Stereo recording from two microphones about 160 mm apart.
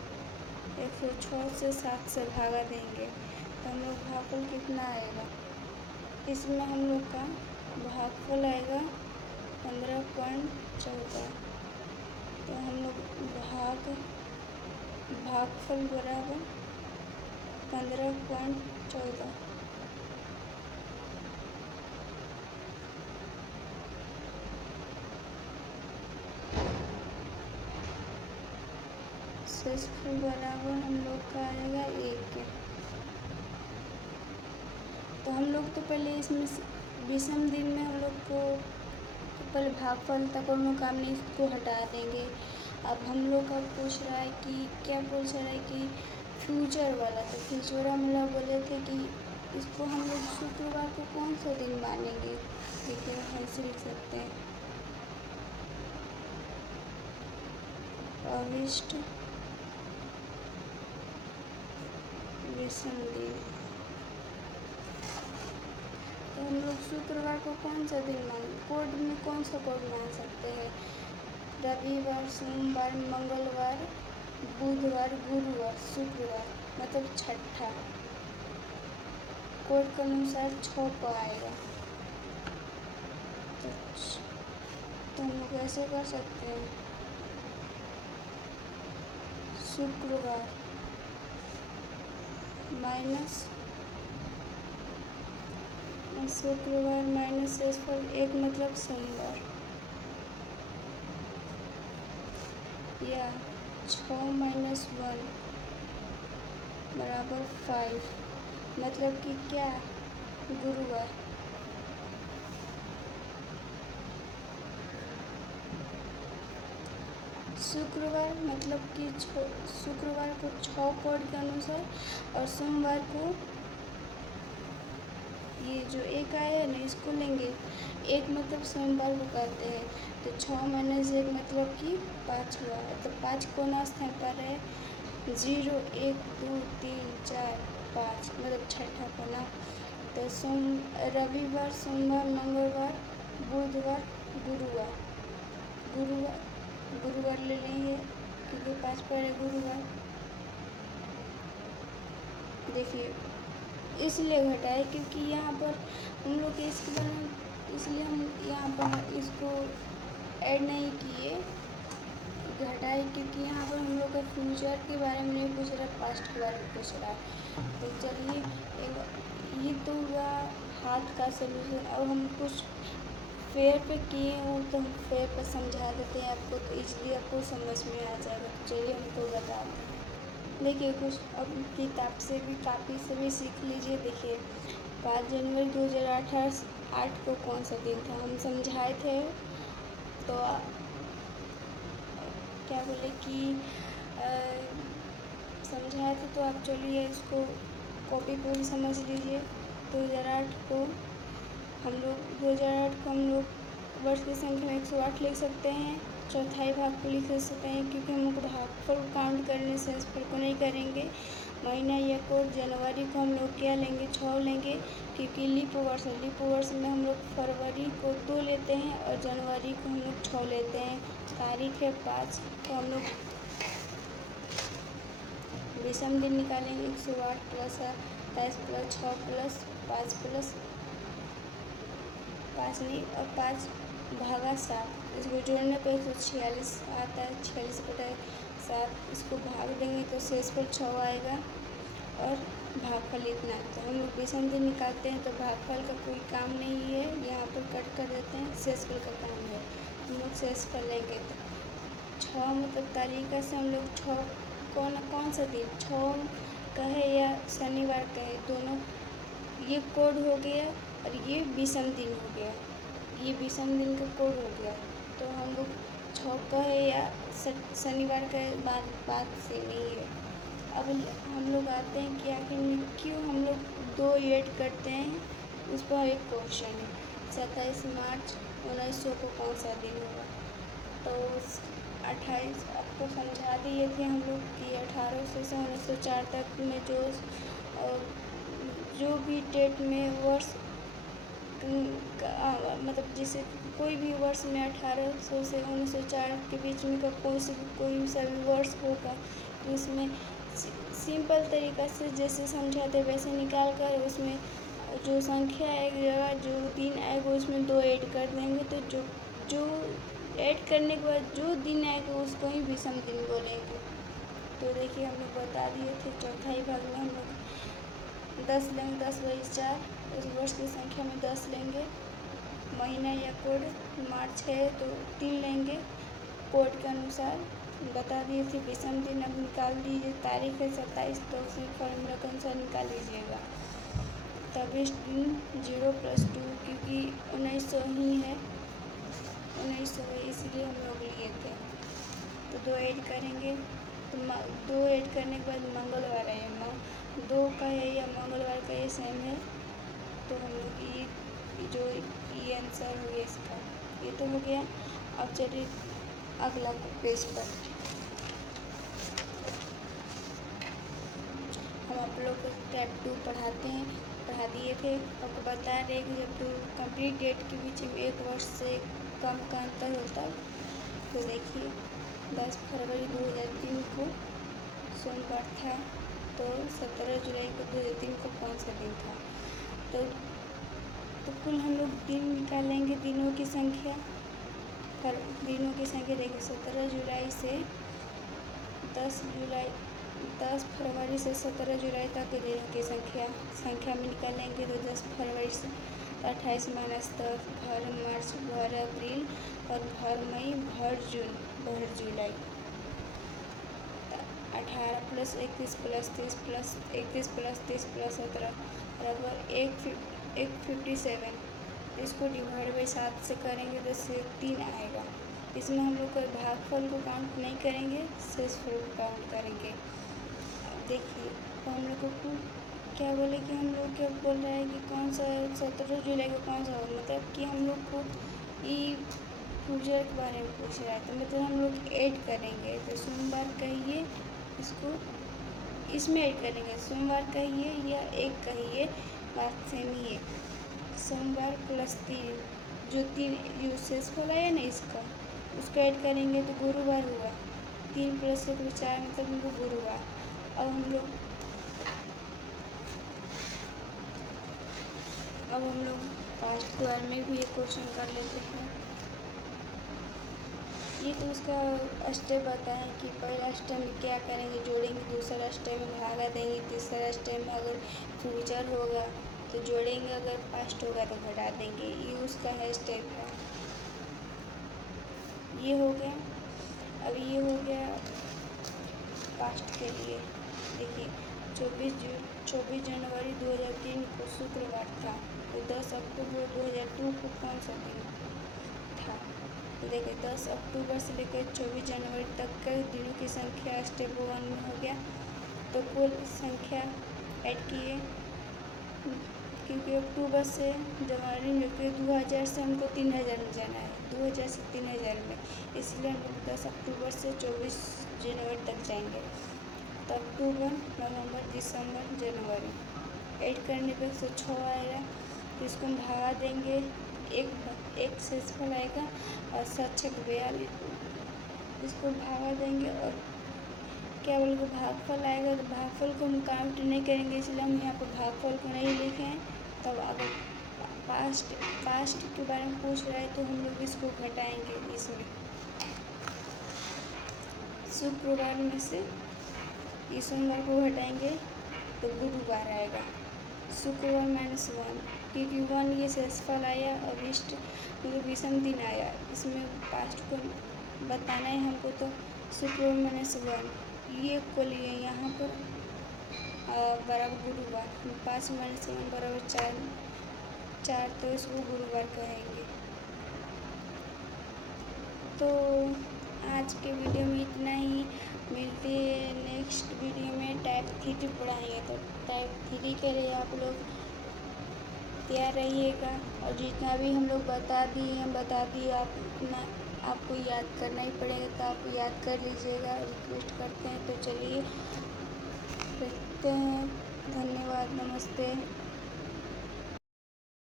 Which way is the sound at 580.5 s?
25° left (ahead or behind).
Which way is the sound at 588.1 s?
15° left (ahead or behind).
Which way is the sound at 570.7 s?
45° left (ahead or behind).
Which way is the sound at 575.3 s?
40° left (ahead or behind).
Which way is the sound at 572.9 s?
25° left (ahead or behind).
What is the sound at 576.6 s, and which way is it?
Speech, 30° left (ahead or behind).